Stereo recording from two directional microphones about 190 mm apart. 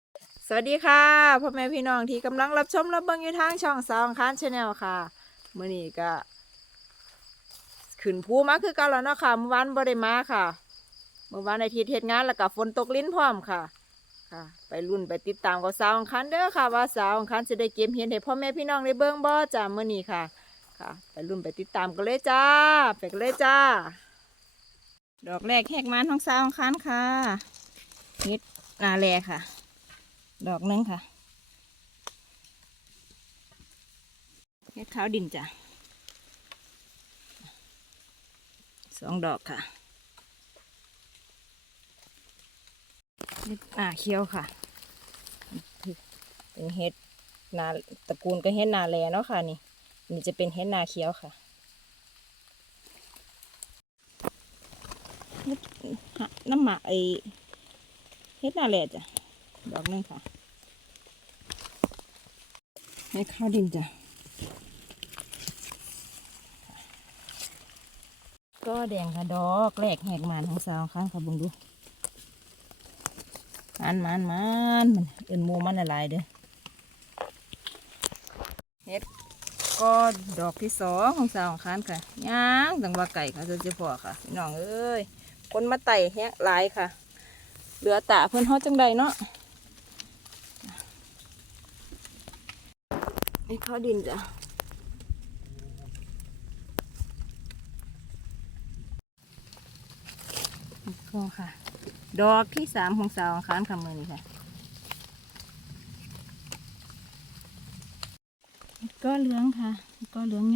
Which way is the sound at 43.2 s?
40° right (ahead or behind).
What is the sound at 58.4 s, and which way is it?
Speech, 30° right (ahead or behind).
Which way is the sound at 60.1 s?
25° right (ahead or behind).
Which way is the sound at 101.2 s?
5° right (ahead or behind).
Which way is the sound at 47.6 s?
25° right (ahead or behind).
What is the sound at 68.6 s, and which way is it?
Speech, 15° right (ahead or behind).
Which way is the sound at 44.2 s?
15° right (ahead or behind).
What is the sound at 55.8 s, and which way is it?
Speech, 30° right (ahead or behind).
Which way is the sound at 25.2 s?
10° right (ahead or behind).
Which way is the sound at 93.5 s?
25° right (ahead or behind).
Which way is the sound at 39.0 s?
15° right (ahead or behind).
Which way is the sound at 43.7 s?
15° right (ahead or behind).